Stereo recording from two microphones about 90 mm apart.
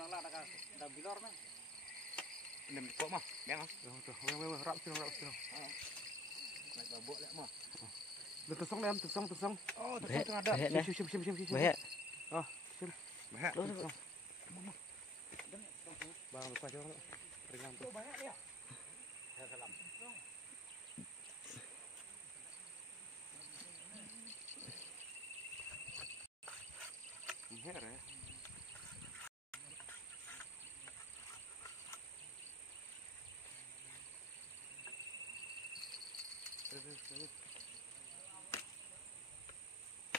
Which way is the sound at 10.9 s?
5° right (ahead or behind).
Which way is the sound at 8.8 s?
15° right (ahead or behind).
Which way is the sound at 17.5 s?
5° left (ahead or behind).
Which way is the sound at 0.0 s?
5° left (ahead or behind).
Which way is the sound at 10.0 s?
5° left (ahead or behind).